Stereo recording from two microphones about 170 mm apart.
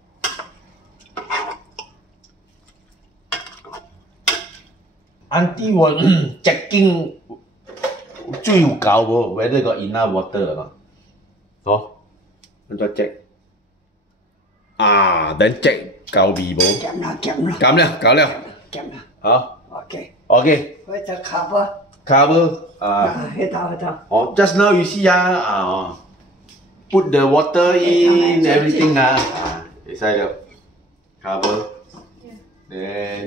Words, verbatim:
Auntie 我 checking 水有够无 ，whether got enough water or not？ 好，我再 check。啊 ，then check 夠味無？減啦，減啦。減了，夠了。減啦。好。OK。OK。我只 cover。cover 啊。迄頭迄頭。哦 ，just now you see 啊啊 ，put the water in everything 啊，會使了。cover。then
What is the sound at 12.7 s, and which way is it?
Speech, 75° left (ahead or behind).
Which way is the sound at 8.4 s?
15° left (ahead or behind).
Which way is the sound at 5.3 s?
25° left (ahead or behind).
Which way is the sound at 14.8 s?
90° left.